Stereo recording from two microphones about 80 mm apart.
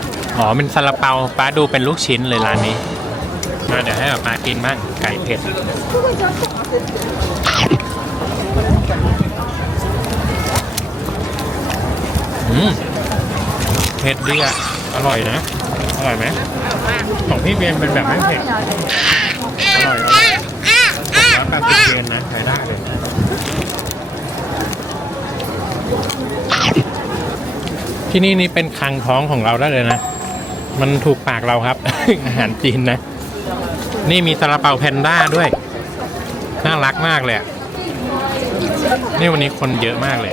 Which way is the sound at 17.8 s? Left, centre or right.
Centre.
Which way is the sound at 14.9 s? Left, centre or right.
Centre.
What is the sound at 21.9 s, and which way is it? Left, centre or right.
Speech, left.